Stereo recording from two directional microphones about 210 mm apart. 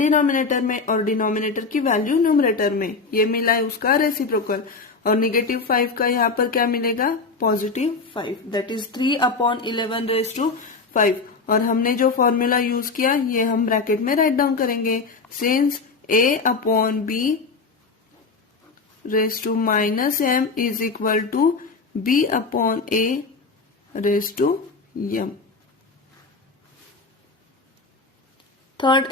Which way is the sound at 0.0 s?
40° left (ahead or behind).